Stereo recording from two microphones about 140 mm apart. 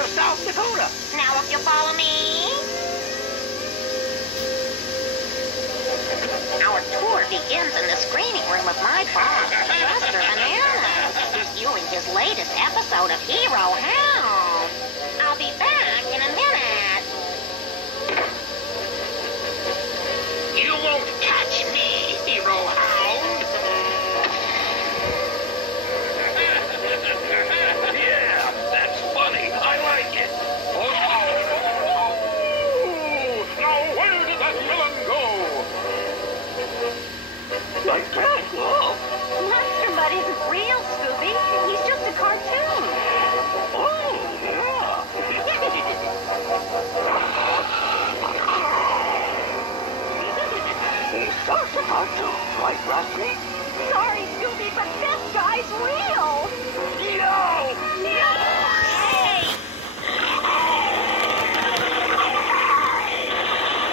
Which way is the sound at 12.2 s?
40° left (ahead or behind).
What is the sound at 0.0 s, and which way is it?
Music, 45° left (ahead or behind).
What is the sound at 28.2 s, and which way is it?
Music, 60° left (ahead or behind).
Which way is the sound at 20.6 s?
40° left (ahead or behind).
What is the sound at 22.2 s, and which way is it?
Television, 40° left (ahead or behind).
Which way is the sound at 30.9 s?
35° left (ahead or behind).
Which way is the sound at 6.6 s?
50° left (ahead or behind).